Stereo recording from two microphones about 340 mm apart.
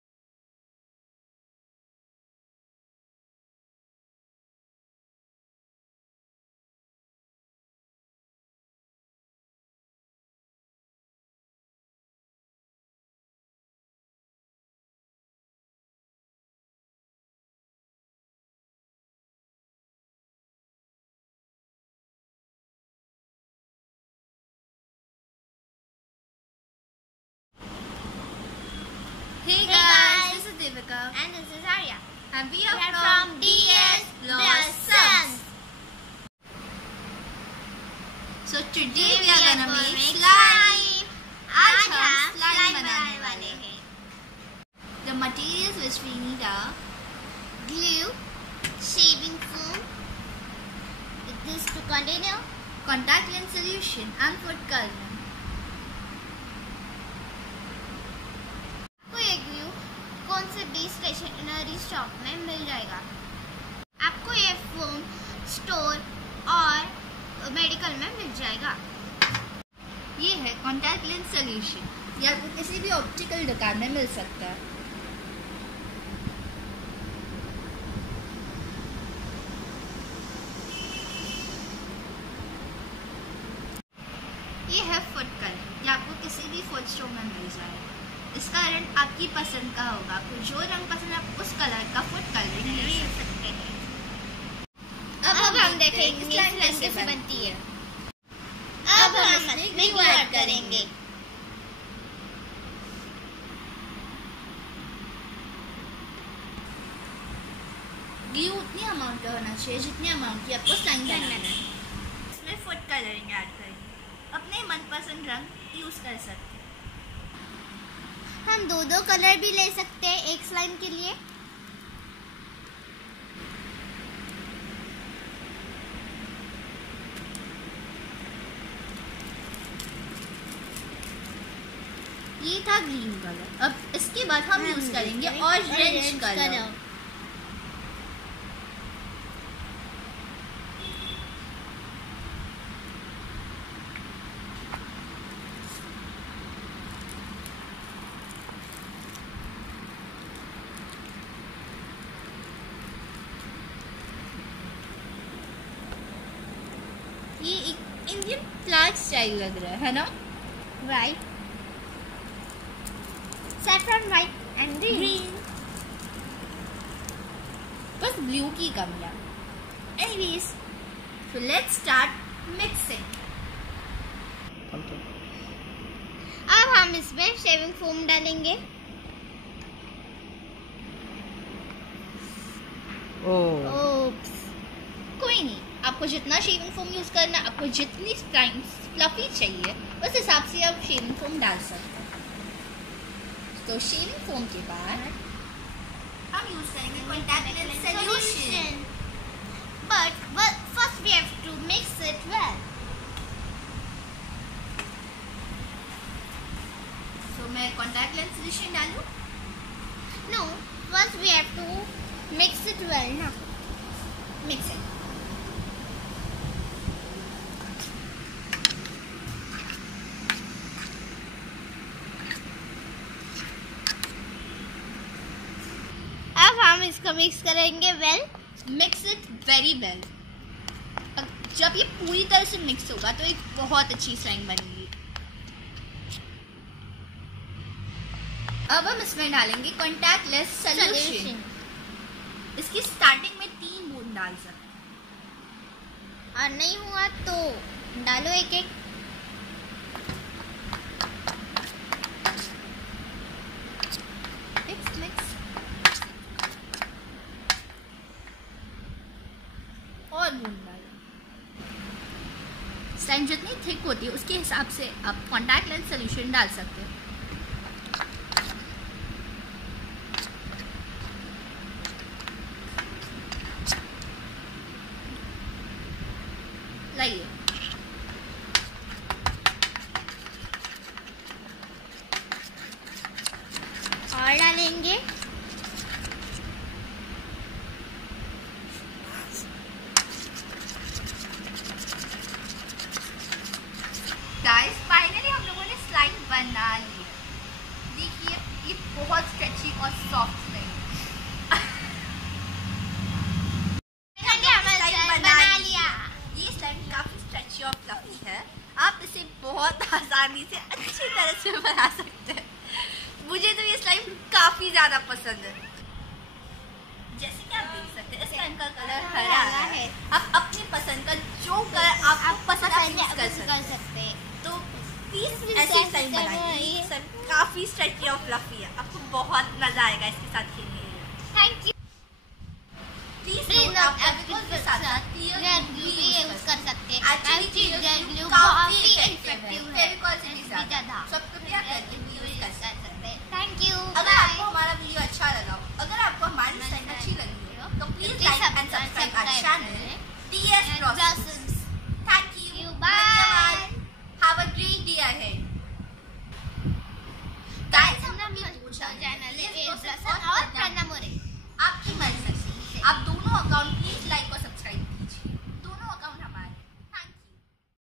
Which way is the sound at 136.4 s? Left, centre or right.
Centre.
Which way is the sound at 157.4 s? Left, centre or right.
Centre.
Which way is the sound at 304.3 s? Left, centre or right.
Centre.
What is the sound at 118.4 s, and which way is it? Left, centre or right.
A child's voice, centre.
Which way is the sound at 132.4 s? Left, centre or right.
Centre.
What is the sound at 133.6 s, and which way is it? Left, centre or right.
A woman's voice, centre.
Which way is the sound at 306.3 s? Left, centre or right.
Centre.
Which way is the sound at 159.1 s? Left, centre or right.
Centre.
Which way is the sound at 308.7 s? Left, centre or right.
Centre.